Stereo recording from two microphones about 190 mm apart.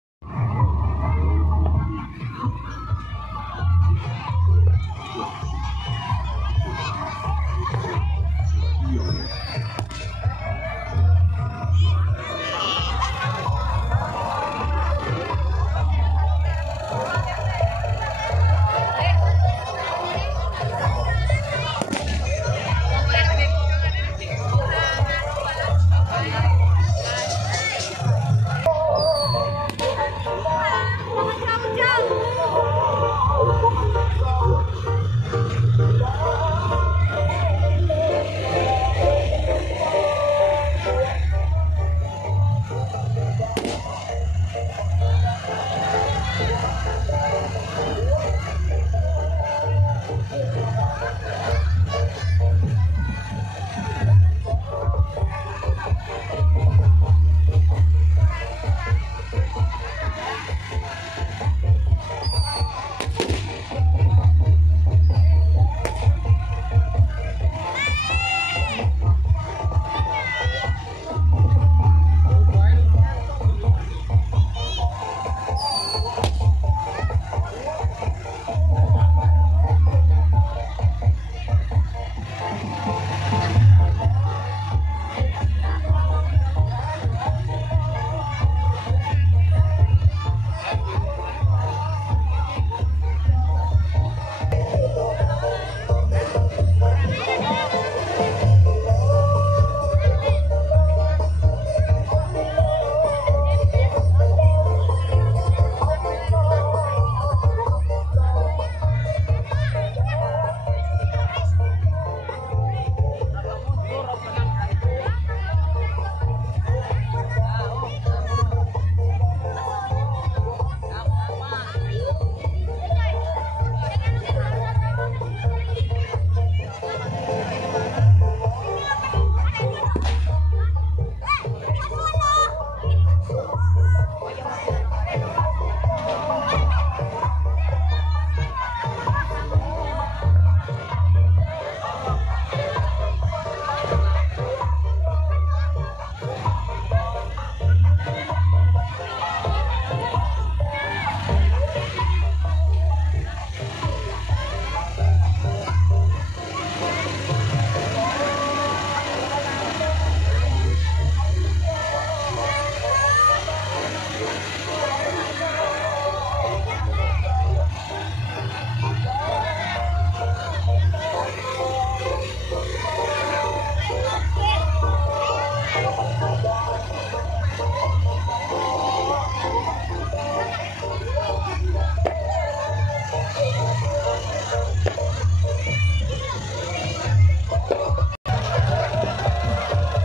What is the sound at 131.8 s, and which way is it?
Music, 15° left (ahead or behind).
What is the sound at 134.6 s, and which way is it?
Music, 20° left (ahead or behind).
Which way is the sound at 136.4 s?
15° left (ahead or behind).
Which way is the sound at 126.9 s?
40° left (ahead or behind).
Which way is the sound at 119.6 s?
40° left (ahead or behind).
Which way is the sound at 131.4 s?
40° left (ahead or behind).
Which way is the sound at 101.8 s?
40° left (ahead or behind).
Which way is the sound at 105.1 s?
20° left (ahead or behind).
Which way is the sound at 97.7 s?
45° left (ahead or behind).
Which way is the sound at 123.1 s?
40° left (ahead or behind).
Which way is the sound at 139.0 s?
20° left (ahead or behind).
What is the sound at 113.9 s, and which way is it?
Music, 40° left (ahead or behind).